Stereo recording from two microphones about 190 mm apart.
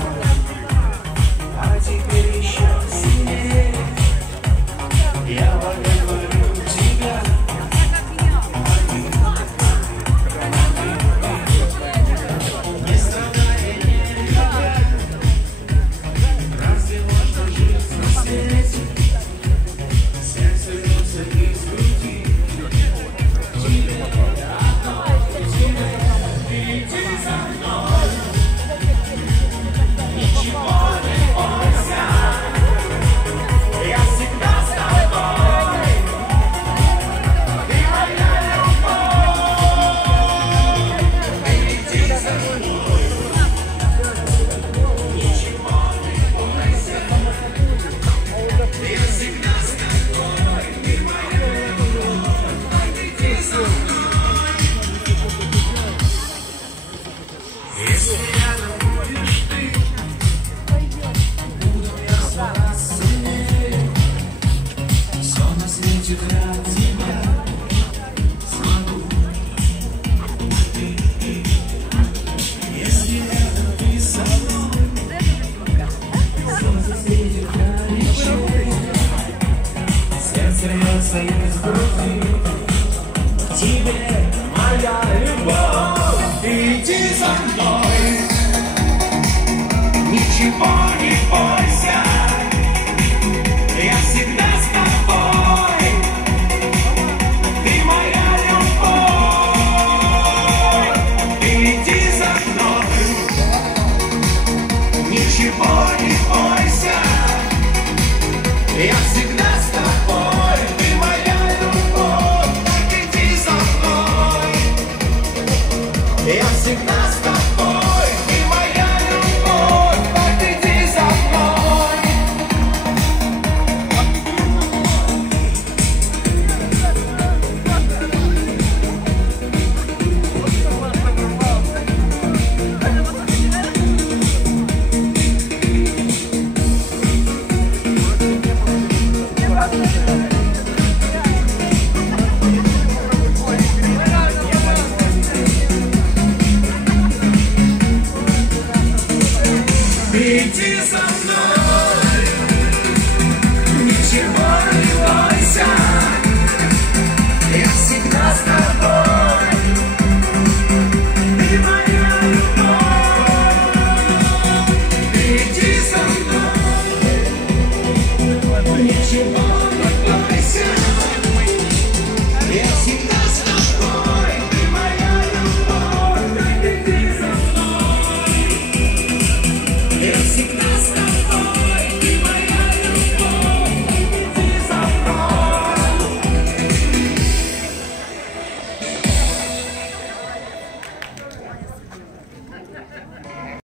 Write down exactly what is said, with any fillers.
А теперь еще сильнее я боготворю тебя. Не страдая никогда, разве можно жить на свете? Сердце рвется из груди. Тебе одной, тебе, иди за мной. Ничего не бойся, я всегда с тобой. Ты моя любовь, иди за мной. Ничего не бойся, я всегда с тобой. Ты моя любовь, иди за мной. Если рядом будешь ты, буду я стараться сильнее. Сон светит ради тебя. Смогу. Если рядом ты со мной, солнце светит горячее. Сердце рвется из груди. Тебе моя любовь, иди за мной. Ничего не бойся, я всегда с тобой. Ты моя любовь, иди за мной. Ничего не бойся, я всегда с тобой. Ты моя любовь, так иди за мной. Я всегда с тобой. Ты моя любовь, так иди за мной. Иди за мной, ничего не бойся, я всегда с тобой. Ты моя любовь, иди за мной, ничего не бойся, я всегда с тобой. Ты моя любовь, так иди за мной. Я всегда с тобой, ты моя любовь, иди за мной.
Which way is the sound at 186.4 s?
60° right (ahead or behind).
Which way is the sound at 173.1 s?
35° left (ahead or behind).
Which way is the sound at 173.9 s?
25° left (ahead or behind).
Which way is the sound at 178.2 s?
40° left (ahead or behind).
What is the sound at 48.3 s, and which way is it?
Music, 55° right (ahead or behind).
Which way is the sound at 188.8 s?
30° right (ahead or behind).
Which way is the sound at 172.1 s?
70° left (ahead or behind).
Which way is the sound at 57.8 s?
5° right (ahead or behind).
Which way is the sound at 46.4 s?
55° right (ahead or behind).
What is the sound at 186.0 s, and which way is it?
Music, 40° right (ahead or behind).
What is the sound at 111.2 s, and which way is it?
Music, 25° right (ahead or behind).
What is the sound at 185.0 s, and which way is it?
Music, 5° right (ahead or behind).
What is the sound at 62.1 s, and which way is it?
Music, 20° right (ahead or behind).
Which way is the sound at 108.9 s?
25° right (ahead or behind).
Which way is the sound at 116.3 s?
20° right (ahead or behind).